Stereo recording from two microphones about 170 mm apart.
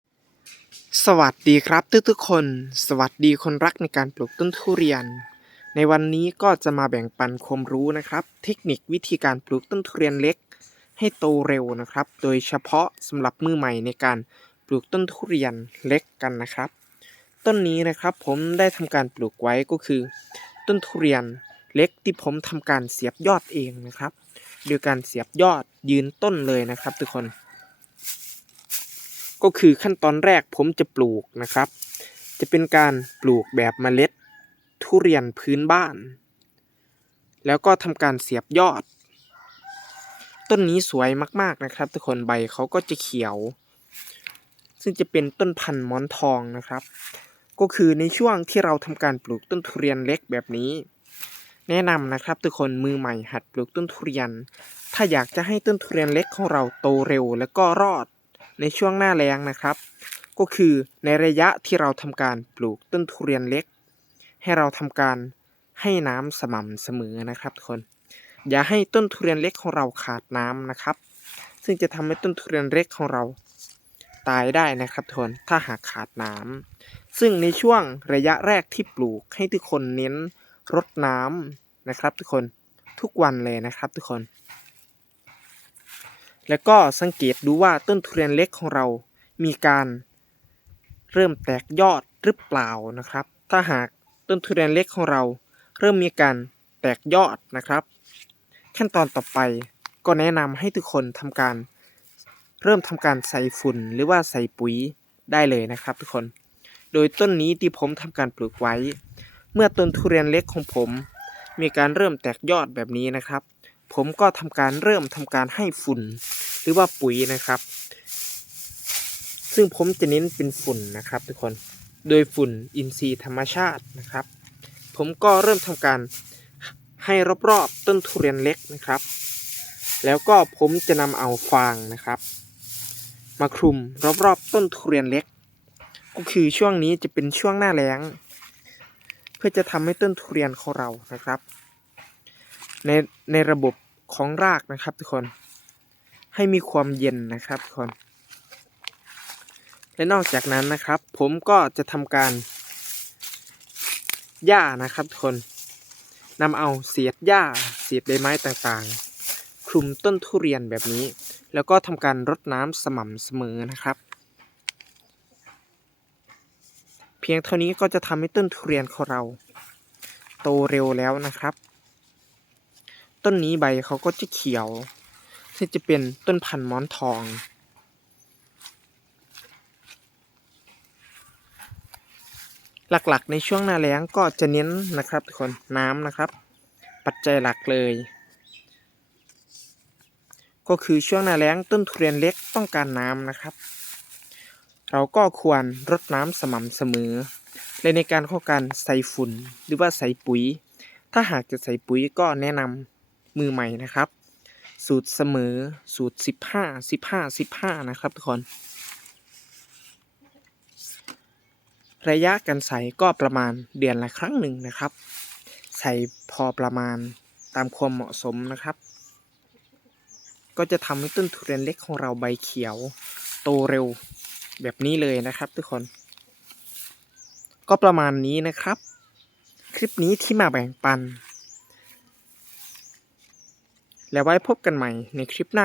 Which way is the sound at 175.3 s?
Centre (ahead or behind).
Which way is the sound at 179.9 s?
Centre (ahead or behind).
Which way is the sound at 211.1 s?
45° right (ahead or behind).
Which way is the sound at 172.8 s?
10° left (ahead or behind).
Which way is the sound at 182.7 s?
Centre (ahead or behind).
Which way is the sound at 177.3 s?
5° left (ahead or behind).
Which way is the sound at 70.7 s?
10° left (ahead or behind).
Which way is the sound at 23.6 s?
10° left (ahead or behind).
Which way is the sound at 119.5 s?
15° left (ahead or behind).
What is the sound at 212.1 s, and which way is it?
Speech, 10° left (ahead or behind).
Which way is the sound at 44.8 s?
5° left (ahead or behind).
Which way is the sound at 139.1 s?
5° right (ahead or behind).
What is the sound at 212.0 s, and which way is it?
Speech, 10° left (ahead or behind).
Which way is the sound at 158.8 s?
25° left (ahead or behind).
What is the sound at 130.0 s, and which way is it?
Speech, 10° left (ahead or behind).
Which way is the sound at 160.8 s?
20° left (ahead or behind).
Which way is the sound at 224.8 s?
5° left (ahead or behind).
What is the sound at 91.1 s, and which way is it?
Speech, 10° left (ahead or behind).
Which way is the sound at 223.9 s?
20° right (ahead or behind).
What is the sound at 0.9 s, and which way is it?
Speech, centre (ahead or behind).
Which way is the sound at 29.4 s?
10° left (ahead or behind).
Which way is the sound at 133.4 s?
10° left (ahead or behind).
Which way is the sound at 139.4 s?
10° left (ahead or behind).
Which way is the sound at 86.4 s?
10° left (ahead or behind).